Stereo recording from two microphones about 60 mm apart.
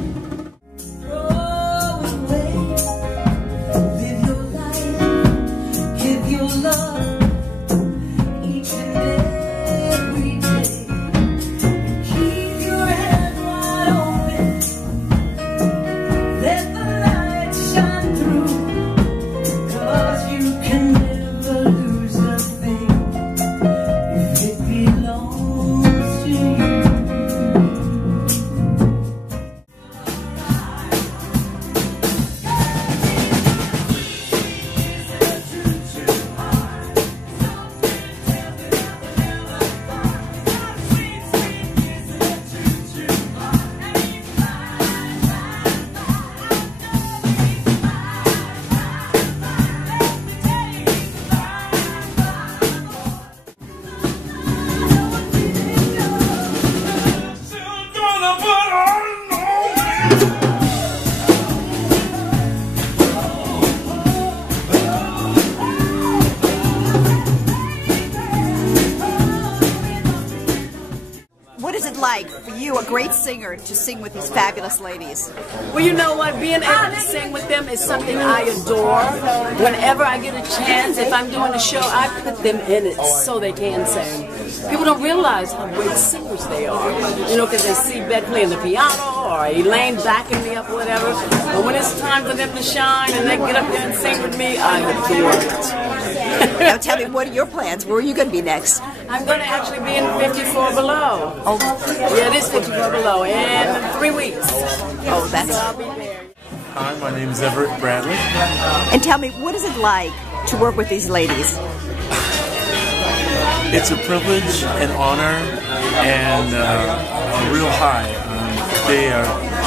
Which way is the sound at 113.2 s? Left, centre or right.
Centre.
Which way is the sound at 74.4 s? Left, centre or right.
Centre.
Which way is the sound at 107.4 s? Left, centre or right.
Centre.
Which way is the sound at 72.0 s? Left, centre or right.
Centre.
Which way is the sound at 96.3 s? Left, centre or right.
Centre.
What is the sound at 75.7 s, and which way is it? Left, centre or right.
A woman's voice, centre.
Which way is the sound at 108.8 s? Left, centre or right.
Left.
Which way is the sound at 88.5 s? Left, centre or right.
Centre.